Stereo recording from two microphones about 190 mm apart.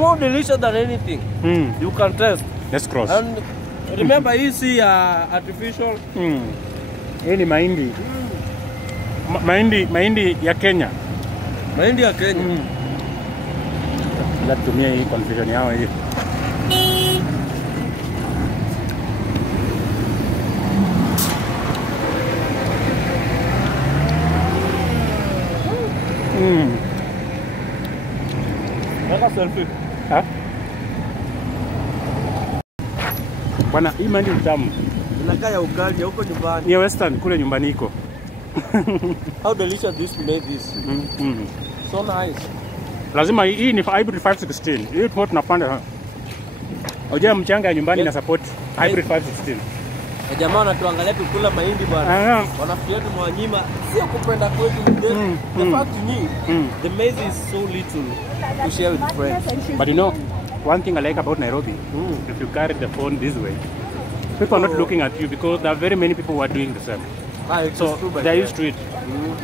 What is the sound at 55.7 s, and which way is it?
Speech, 25° right (ahead or behind).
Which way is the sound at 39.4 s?
20° right (ahead or behind).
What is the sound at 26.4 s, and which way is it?
Speech, 15° left (ahead or behind).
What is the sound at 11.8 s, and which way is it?
Speech, 60° left (ahead or behind).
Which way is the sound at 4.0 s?
50° left (ahead or behind).